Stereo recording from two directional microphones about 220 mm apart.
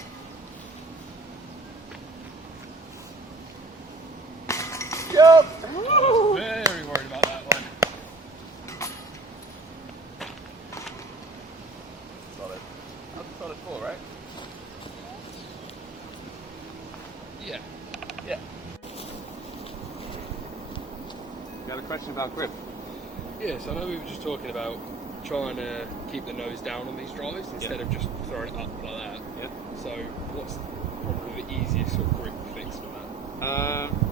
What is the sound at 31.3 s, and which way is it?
Speech, centre (ahead or behind).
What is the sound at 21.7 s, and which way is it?
Speech, 15° left (ahead or behind).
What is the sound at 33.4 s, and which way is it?
Speech, 15° left (ahead or behind).